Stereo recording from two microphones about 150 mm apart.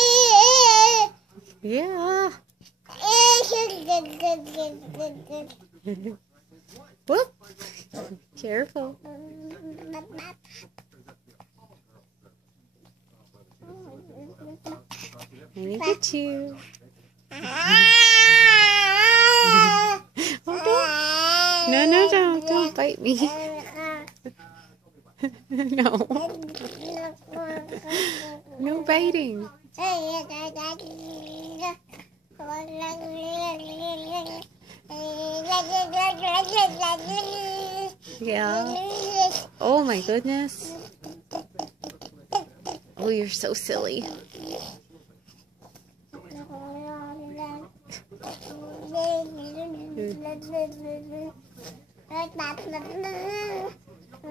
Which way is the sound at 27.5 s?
30° right (ahead or behind).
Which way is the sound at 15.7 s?
Centre (ahead or behind).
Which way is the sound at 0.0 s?
Centre (ahead or behind).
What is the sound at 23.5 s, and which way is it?
Child singing, 5° left (ahead or behind).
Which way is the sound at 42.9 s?
30° right (ahead or behind).